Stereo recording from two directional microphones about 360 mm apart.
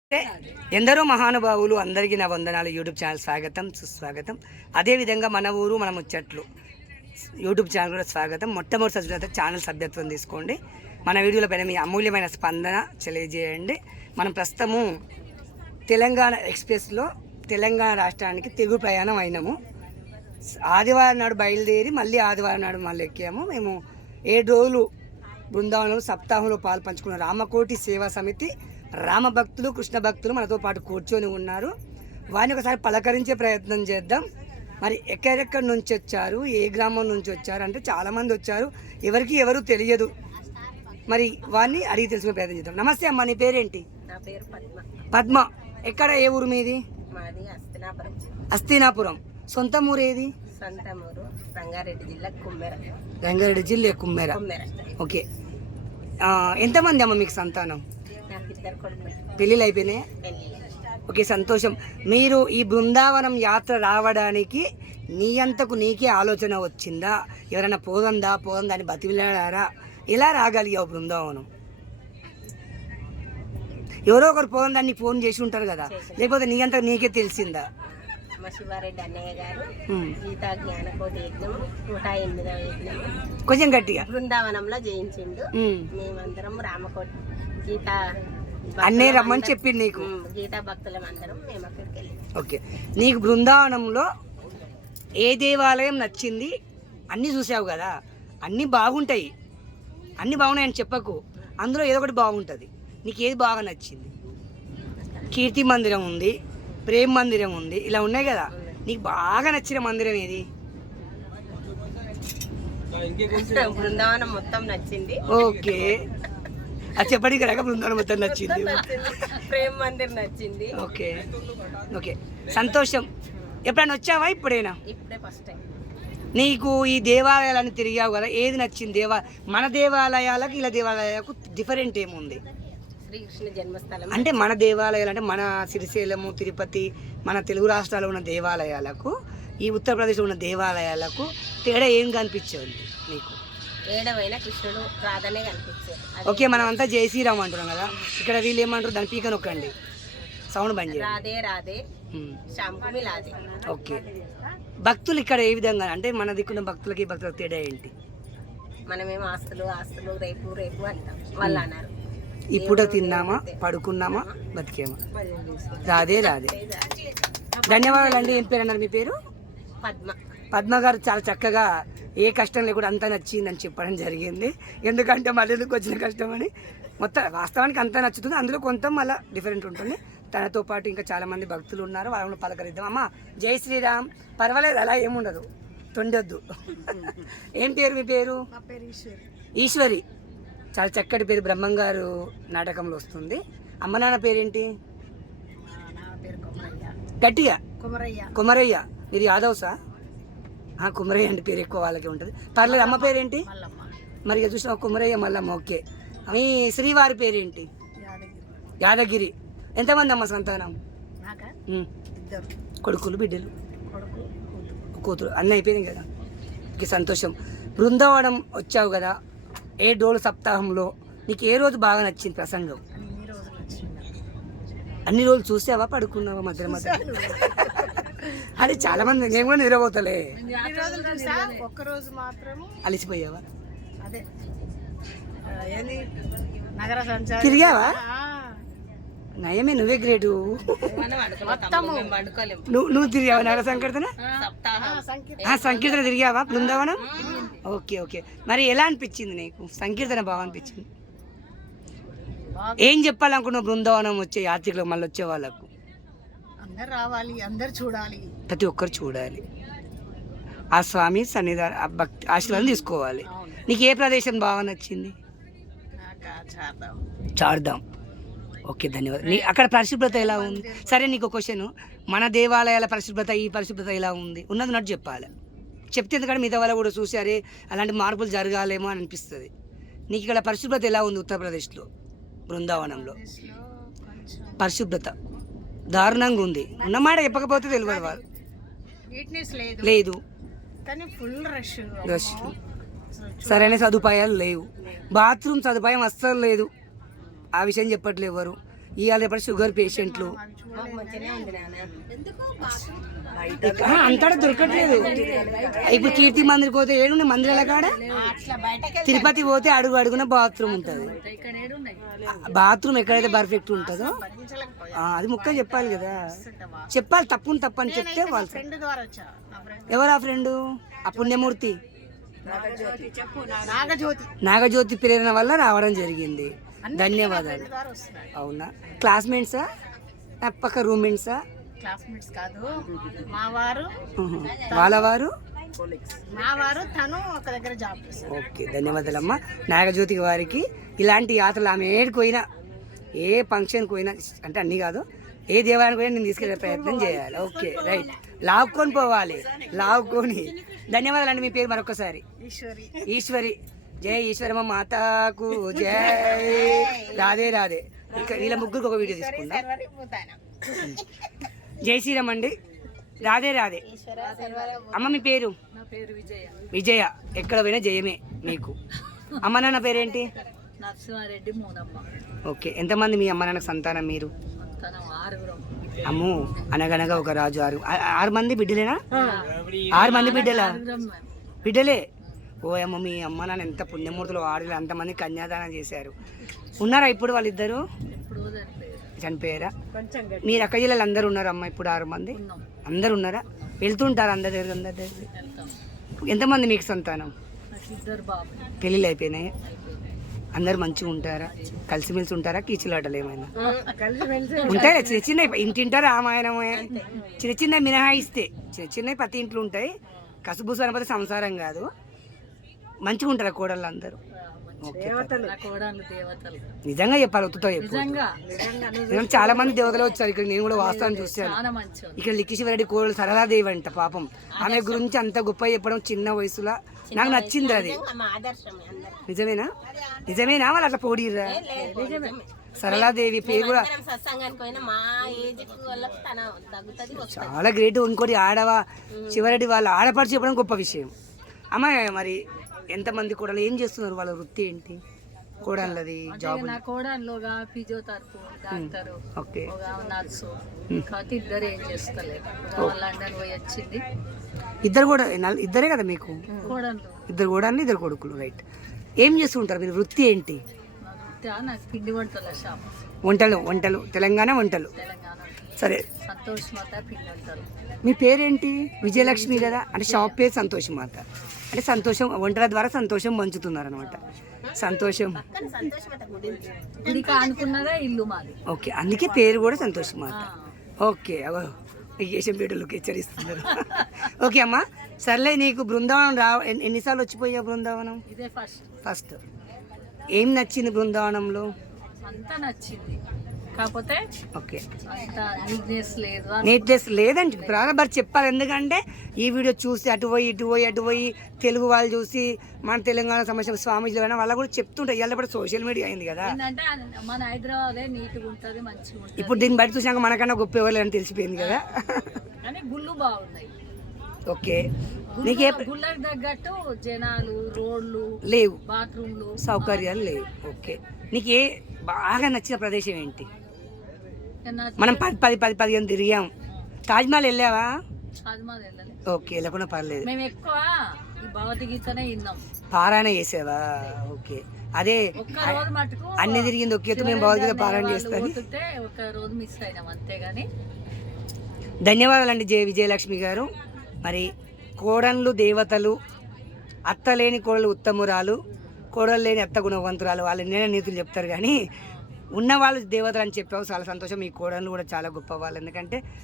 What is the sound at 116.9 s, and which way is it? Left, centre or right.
Speech, centre.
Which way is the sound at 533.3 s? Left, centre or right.
Centre.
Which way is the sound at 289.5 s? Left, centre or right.
Centre.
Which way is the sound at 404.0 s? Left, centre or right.
Right.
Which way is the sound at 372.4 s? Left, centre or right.
Centre.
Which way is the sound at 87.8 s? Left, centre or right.
Centre.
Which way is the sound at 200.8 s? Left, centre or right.
Centre.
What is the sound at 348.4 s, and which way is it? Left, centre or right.
Speech, centre.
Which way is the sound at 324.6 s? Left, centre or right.
Centre.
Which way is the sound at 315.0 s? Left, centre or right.
Centre.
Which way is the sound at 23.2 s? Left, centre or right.
Centre.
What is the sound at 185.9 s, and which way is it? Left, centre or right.
Speech, centre.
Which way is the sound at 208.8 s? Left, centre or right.
Centre.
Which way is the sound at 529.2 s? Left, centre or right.
Centre.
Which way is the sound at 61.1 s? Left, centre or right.
Centre.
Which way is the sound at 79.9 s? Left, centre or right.
Centre.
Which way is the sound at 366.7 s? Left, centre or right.
Centre.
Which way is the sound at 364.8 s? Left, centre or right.
Centre.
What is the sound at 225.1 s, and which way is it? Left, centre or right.
Speech, centre.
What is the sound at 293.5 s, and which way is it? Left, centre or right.
Speech, centre.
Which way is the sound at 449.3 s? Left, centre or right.
Centre.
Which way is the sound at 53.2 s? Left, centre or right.
Centre.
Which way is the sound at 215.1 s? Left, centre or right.
Centre.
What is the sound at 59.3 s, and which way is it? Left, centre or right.
A man's voice, centre.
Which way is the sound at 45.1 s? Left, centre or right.
Centre.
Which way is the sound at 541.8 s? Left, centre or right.
Centre.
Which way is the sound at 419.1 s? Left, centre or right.
Centre.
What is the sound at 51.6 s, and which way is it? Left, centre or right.
A man's voice, centre.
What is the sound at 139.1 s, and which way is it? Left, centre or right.
Speech, centre.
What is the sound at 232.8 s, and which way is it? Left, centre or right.
Speech, centre.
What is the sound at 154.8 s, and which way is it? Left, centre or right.
Speech, centre.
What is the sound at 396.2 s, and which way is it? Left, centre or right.
Speech, centre.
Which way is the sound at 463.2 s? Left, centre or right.
Centre.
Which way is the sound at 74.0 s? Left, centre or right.
Centre.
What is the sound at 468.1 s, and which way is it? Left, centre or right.
A woman's voice, centre.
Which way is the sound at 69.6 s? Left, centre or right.
Centre.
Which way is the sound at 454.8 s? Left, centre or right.
Centre.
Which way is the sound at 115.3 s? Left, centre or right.
Centre.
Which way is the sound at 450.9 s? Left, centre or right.
Centre.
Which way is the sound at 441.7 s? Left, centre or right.
Centre.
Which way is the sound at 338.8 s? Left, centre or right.
Centre.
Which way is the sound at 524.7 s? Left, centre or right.
Centre.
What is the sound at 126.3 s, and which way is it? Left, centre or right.
Speech, centre.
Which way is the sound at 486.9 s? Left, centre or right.
Centre.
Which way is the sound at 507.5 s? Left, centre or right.
Centre.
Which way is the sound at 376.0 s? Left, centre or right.
Centre.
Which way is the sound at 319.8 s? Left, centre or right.
Centre.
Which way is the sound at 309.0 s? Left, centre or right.
Centre.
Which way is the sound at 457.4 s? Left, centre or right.
Centre.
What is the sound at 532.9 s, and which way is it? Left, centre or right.
A woman's voice, centre.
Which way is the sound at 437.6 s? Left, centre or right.
Centre.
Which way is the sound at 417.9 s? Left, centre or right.
Centre.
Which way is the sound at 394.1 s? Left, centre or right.
Centre.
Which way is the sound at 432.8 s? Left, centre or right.
Centre.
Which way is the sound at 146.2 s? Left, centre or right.
Centre.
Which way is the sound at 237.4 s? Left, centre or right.
Centre.